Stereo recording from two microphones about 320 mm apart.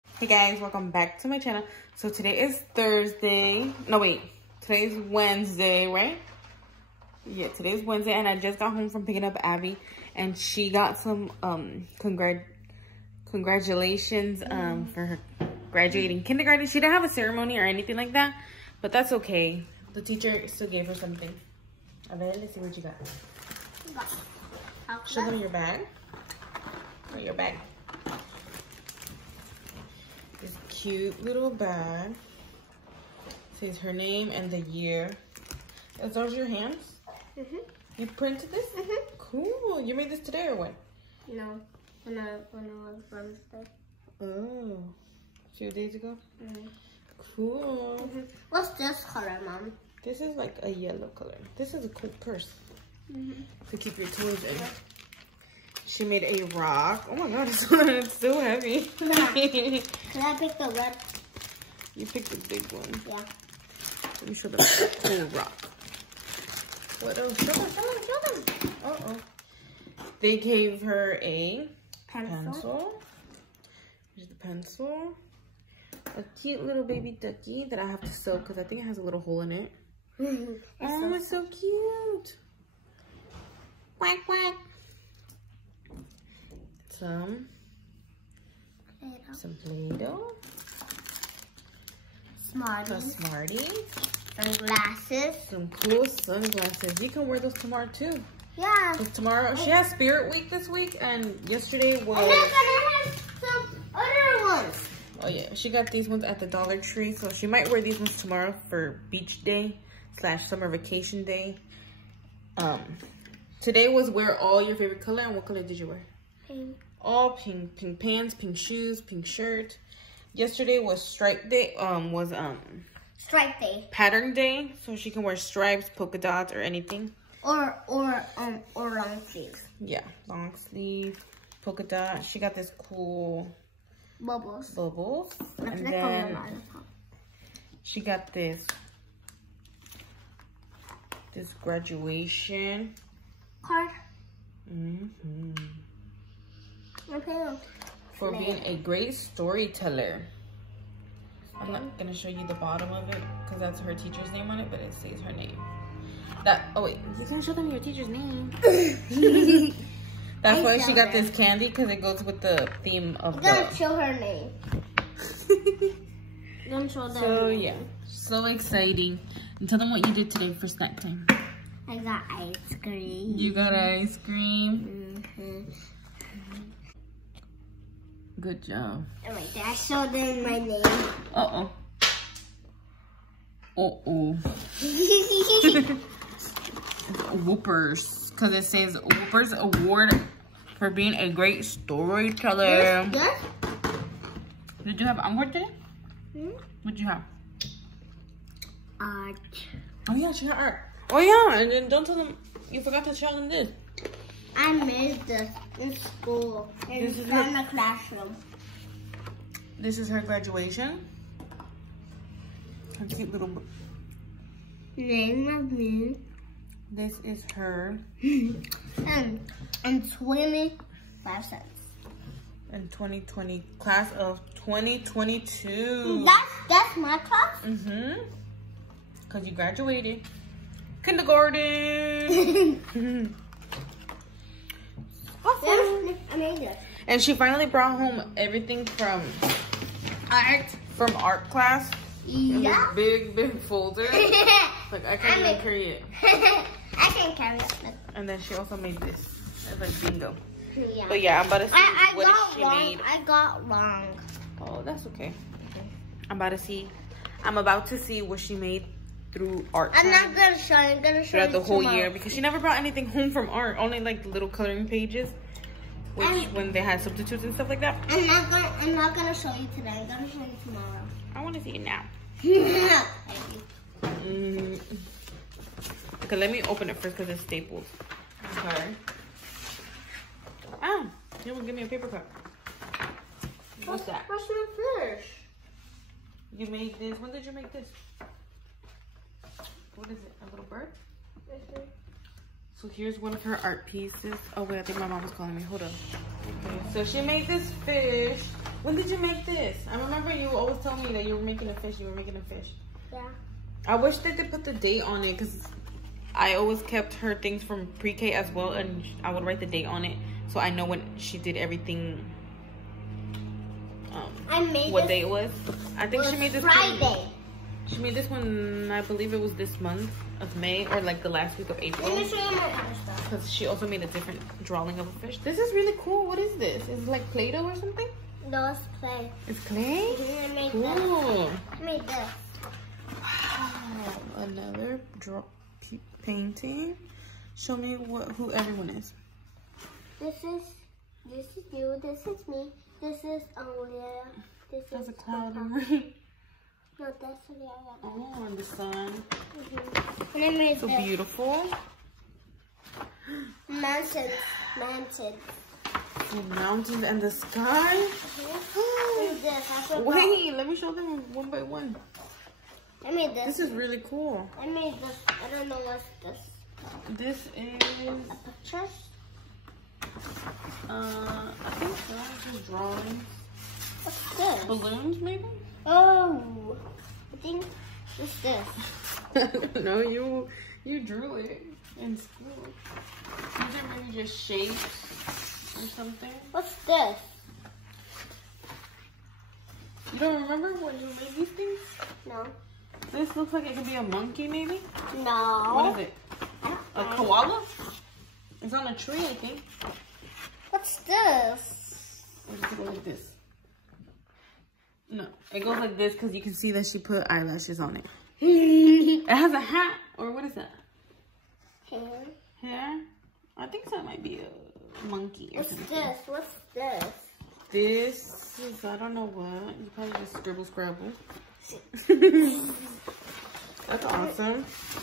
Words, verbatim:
Hey guys, welcome back to my channel. So today is Thursday. No wait, today is Wednesday, right? Yeah, today's Wednesday, and I just got home from picking up Abby, and she got some um congrat congratulations um for her graduating kindergarten. She didn't have a ceremony or anything like that, but that's okay. The teacher still gave her something. A ver, let's see what you got. Show them your bag. Or your bag. This cute little bag. Says her name and the year. Are those your hands? Mm-hmm. You printed this? Mm-hmm. Cool. You made this today or what? No. When I, when I was Wednesday. Oh. A few days ago? Mm-hmm. Cool. Mm-hmm. What's this color, Mom? This is like a yellow color. This is a cool purse. Mm-hmm. To keep your toys in. She made a rock. Oh my god, it's, it's so heavy. Yeah. Can I pick the red? You picked the big one. Yeah. Let me show them the cool rock. What else? Show them, show them, show them. Uh-oh. They gave her a pencil. pencil. Here's the pencil. A cute little baby ducky that I have to sew because I think it has a little hole in it. Oh, it's so cute. Quack, quack. Some, Play-Doh. some Play-Doh. Smarties. Some Smarties. Some glasses. Some cool sunglasses. You can wear those tomorrow too. Yeah. Because tomorrow, she has Spirit Week this week, and yesterday was... And then I have some other ones. Oh yeah, she got these ones at the Dollar Tree, so she might wear these ones tomorrow for beach day slash summer vacation day. Um, today was wear all your favorite color, and what color did you wear? Pink. All pink, pink pants, pink shoes, pink shirt. Yesterday was stripe day, um, was um stripe day, pattern day, so she can wear stripes, polka dots, or anything. Or or um or long sleeves. Yeah, long sleeve, polka dot. She got this cool bubbles, bubbles, Looks and like then she got this this graduation card. Mm-hmm. Okay. For being a great storyteller. I'm not gonna show you the bottom of it because that's her teacher's name on it, but it says her name. That oh wait, you can show them your teacher's name. That's I why she got her. this candy, because it goes with the theme of I'm gonna the. show her name. Gonna show them. So yeah, so exciting. And tell them what you did today for snack time. I got ice cream. You got ice cream. Mm-hmm. Good job. Oh wait, did I show them my name? Uh-oh. Uh-oh. Whoopers. Because it says Whoopers Award for being a great storyteller. Yes, yes. Did you have onward today? Hmm? What did you have? Art. Oh yeah, she got art. Oh yeah, and then don't tell them, you forgot to show them this. I made this in school. This is in the classroom. This is her graduation. Her cute little book. Name of me. This is her. and and twenty-five cents. In twenty twenty, class of twenty twenty-two. That's, that's my class? Mm-hmm. Because you graduated. Kindergarten. Awesome. I made it. And she finally brought home everything from art, from art class. Yeah. In this big, big folder. Like, I can't I even carry it. I can carry it. And then she also made this. It's like bingo. Yeah. But yeah, I'm about to see I, I what got she wrong. made. I got wrong. Oh, that's okay. okay. I'm about to see. I'm about to see what she made through art. I'm not gonna show you. I'm gonna show you the whole tomorrow. year because she never brought anything home from art. Only like little coloring pages, which I'm, when they had substitutes and stuff like that. I'm not gonna. I'm not gonna show you today. I'm gonna show you tomorrow. I want to see it now. mm. Okay, let me open it first because it's stapled. Okay. Ah, you won't give me a paper cup. What's that? What's the fish? You made this. When did you make this? What is it? A little bird? So here's one of her art pieces. Oh wait, I think my mom was calling me. Hold up. Okay, so she made this fish. When did you make this? I remember you always telling me that you were making a fish. You were making a fish. Yeah. I wish they could put the date on it because I always kept her things from pre-K as well, and I would write the date on it so I know when she did everything. Um, I made what day it was. I think was she made this Friday. One, she made this one. I believe it was this month of May or like the last week of April. Let me show you my other stuff. Because she also made a different drawing of a fish. This is really cool. What is this? Is it like Play-Doh or something? No, it's clay. It's clay? Mm-hmm, I made cool. this. I made this. Wow. Another draw painting. Show me what who everyone is. This is this is you. This is me. This is Olivia. This There's is a cloud in rain. No, that's Olivia. Oh, and the sun. Mm-hmm. And I made so this. beautiful. Mountains. Mountains. The mountains and the sky. Mm-hmm. this. Wait, let me show them one by one. I made this. This is really cool. I made this. I don't know what's this. This is a picture. Uh, I think so. Just drawings. What's this? Balloons, maybe? Oh, I think what's this? I don't know. You you drew it in school. These are maybe just shapes or something. What's this? You don't remember when you made these things? No. This looks like it could be a monkey, maybe? No. What is it? A koala? It's on a tree, I think. What's this? Or does it go like this? No, it goes like this because you can see that she put eyelashes on it. It has a hat, or what is that? Hair. Hair? I think that might be a monkey or What's something. What's this? What's this? This is, I don't know what. You probably just scribble scrabble. That's awesome.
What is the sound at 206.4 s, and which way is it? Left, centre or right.
Speech, centre.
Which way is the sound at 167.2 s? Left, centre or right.
Centre.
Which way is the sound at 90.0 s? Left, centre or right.
Centre.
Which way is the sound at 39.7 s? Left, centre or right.
Centre.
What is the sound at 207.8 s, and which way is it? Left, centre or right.
A child's voice, centre.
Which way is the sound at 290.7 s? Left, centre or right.
Centre.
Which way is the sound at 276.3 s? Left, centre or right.
Centre.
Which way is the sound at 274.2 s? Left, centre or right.
Centre.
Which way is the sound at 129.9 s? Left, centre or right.
Centre.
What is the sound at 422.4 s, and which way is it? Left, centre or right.
Speech, centre.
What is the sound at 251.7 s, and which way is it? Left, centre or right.
A woman's voice, left.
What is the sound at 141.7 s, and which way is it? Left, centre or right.
A woman's voice, centre.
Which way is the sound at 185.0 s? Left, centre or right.
Centre.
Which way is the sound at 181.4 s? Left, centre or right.
Centre.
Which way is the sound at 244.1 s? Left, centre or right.
Left.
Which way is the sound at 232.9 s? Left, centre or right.
Centre.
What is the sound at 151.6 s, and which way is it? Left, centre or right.
A woman's voice, centre.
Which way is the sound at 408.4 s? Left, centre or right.
Left.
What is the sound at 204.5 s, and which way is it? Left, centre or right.
A child's voice, left.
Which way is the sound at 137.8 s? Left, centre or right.
Centre.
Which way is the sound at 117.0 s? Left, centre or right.
Centre.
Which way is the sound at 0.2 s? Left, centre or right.
Centre.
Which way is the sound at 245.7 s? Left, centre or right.
Centre.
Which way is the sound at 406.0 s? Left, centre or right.
Centre.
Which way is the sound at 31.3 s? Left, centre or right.
Centre.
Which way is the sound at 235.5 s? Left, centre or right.
Centre.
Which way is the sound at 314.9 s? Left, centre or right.
Centre.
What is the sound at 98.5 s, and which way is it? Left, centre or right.
A child's voice, centre.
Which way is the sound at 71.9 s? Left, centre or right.
Centre.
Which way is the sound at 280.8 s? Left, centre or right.
Centre.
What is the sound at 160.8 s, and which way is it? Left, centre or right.
A woman's voice, centre.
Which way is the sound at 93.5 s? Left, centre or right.
Centre.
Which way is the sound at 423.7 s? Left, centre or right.
Centre.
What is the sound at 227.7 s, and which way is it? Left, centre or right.
A woman's voice, centre.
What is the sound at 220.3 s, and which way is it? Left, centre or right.
A woman's voice, left.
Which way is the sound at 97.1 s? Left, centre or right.
Centre.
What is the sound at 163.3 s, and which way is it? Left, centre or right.
A woman's voice, centre.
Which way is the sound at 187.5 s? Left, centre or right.
Centre.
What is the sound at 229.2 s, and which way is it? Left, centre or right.
A woman's voice, centre.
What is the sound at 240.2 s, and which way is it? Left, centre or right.
A woman's voice, left.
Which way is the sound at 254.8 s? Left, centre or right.
Centre.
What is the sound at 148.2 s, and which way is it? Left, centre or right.
A woman's voice, centre.